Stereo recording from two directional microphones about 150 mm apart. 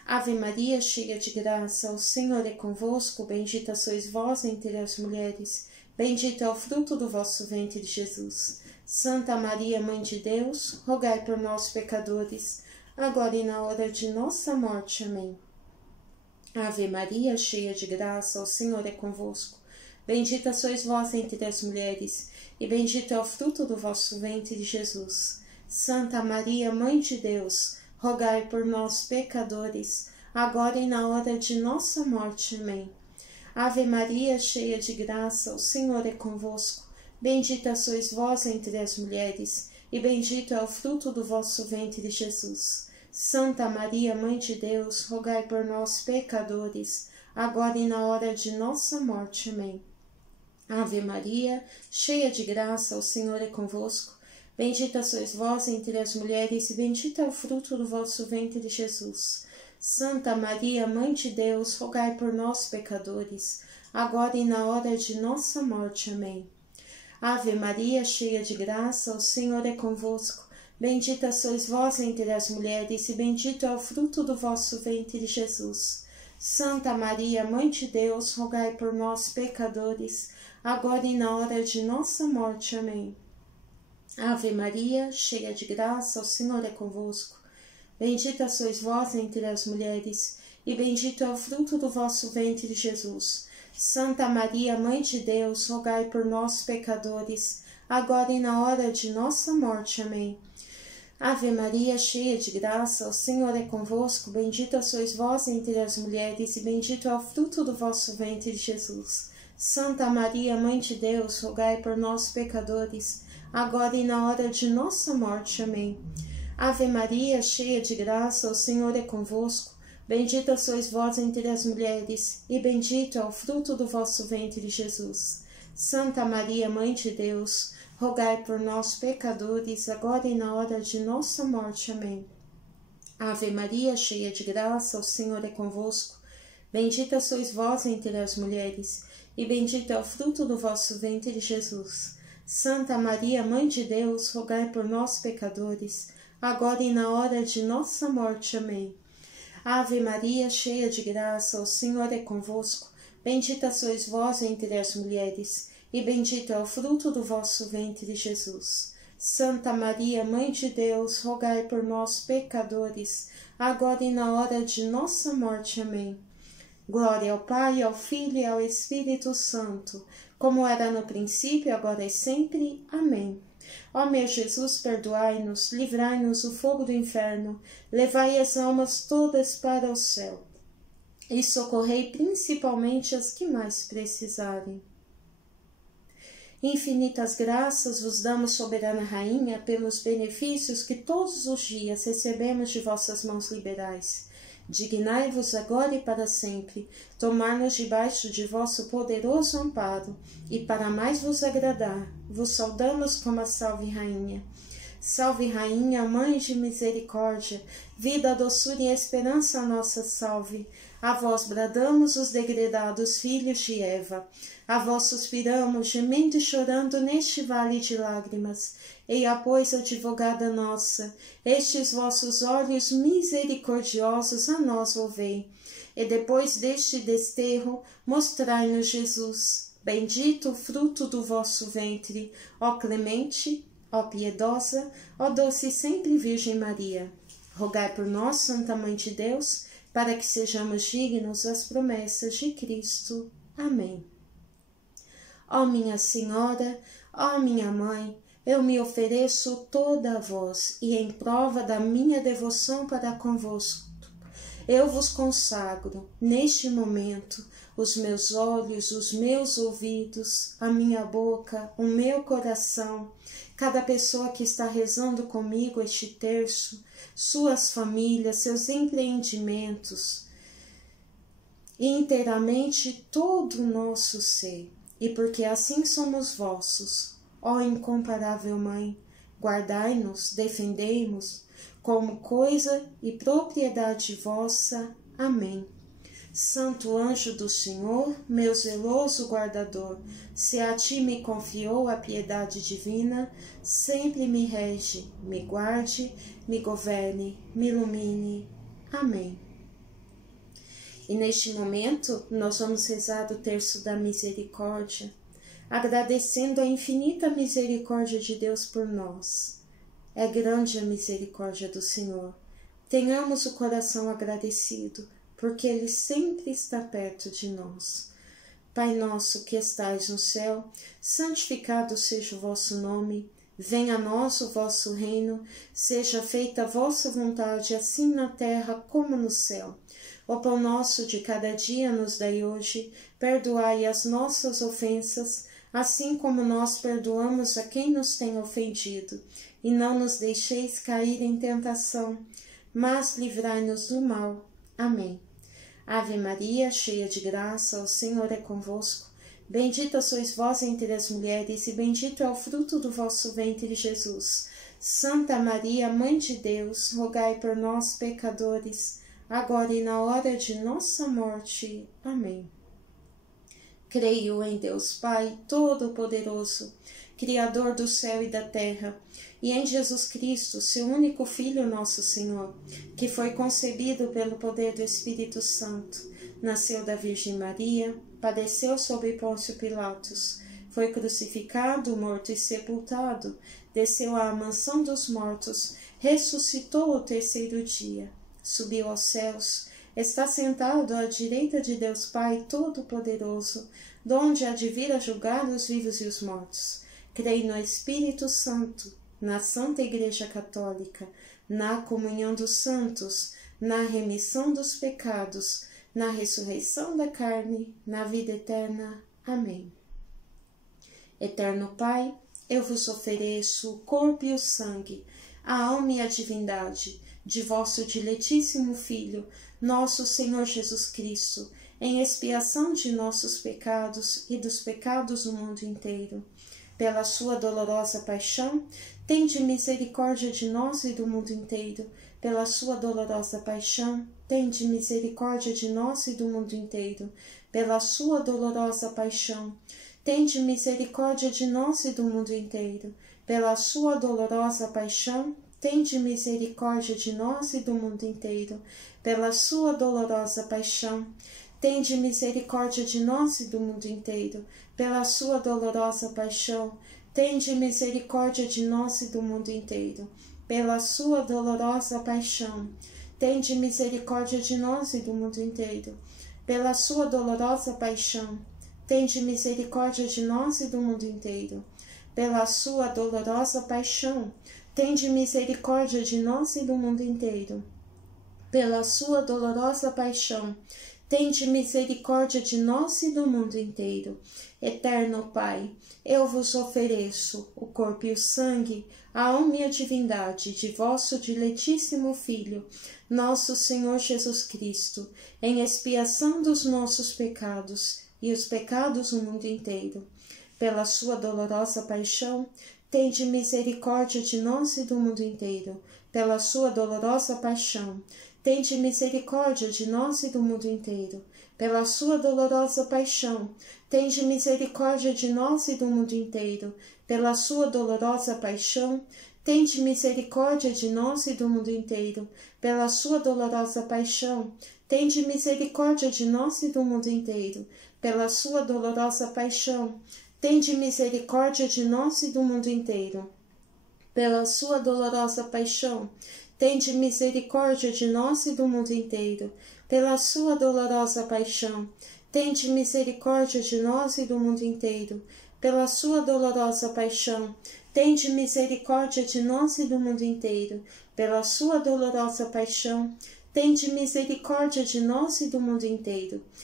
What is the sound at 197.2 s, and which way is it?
Speech, 25° right (ahead or behind).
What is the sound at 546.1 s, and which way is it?
Speech, 25° right (ahead or behind).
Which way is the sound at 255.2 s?
25° right (ahead or behind).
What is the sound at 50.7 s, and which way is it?
Speech, 25° right (ahead or behind).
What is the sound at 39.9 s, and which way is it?
Speech, 25° right (ahead or behind).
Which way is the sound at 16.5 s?
25° right (ahead or behind).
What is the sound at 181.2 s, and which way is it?
Speech, 25° right (ahead or behind).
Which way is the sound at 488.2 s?
25° right (ahead or behind).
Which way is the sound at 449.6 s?
25° right (ahead or behind).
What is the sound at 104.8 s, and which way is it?
Speech, 60° right (ahead or behind).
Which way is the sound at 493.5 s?
30° right (ahead or behind).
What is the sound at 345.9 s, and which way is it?
Speech, 25° right (ahead or behind).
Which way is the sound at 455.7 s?
30° right (ahead or behind).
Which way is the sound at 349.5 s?
25° right (ahead or behind).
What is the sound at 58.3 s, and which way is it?
Speech, 30° right (ahead or behind).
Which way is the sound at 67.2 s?
25° right (ahead or behind).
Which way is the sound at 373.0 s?
25° right (ahead or behind).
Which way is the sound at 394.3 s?
25° right (ahead or behind).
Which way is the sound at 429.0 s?
25° right (ahead or behind).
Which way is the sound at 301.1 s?
25° right (ahead or behind).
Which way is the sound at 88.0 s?
25° right (ahead or behind).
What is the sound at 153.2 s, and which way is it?
A woman's voice, 30° right (ahead or behind).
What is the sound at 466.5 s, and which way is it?
Speech, 25° right (ahead or behind).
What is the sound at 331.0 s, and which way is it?
Speech, 25° right (ahead or behind).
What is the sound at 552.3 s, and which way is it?
Speech, 25° right (ahead or behind).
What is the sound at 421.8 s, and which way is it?
Speech, 25° right (ahead or behind).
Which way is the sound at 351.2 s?
25° right (ahead or behind).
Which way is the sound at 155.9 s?
25° right (ahead or behind).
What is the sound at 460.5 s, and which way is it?
Speech, 25° right (ahead or behind).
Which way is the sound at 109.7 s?
25° right (ahead or behind).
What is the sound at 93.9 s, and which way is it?
A woman's voice, 25° right (ahead or behind).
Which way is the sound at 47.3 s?
25° right (ahead or behind).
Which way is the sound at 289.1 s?
25° right (ahead or behind).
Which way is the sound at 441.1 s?
25° right (ahead or behind).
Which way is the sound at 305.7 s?
25° right (ahead or behind).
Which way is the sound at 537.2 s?
25° right (ahead or behind).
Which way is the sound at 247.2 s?
25° right (ahead or behind).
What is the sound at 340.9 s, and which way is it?
Speech, 25° right (ahead or behind).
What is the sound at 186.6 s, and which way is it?
Speech, 20° right (ahead or behind).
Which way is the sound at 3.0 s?
30° right (ahead or behind).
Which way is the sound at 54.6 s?
30° right (ahead or behind).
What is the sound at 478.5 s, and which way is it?
Speech, 25° right (ahead or behind).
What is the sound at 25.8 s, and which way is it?
Speech, 25° right (ahead or behind).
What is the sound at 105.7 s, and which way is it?
A woman's voice, 25° right (ahead or behind).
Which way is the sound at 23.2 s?
60° right (ahead or behind).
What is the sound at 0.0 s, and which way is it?
A woman's voice, 25° right (ahead or behind).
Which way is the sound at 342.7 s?
25° right (ahead or behind).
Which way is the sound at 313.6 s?
25° right (ahead or behind).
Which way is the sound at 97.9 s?
25° right (ahead or behind).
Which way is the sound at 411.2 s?
25° right (ahead or behind).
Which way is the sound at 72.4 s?
25° right (ahead or behind).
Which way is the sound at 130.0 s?
15° right (ahead or behind).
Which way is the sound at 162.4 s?
30° right (ahead or behind).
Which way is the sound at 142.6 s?
25° right (ahead or behind).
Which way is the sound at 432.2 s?
25° right (ahead or behind).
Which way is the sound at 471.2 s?
25° right (ahead or behind).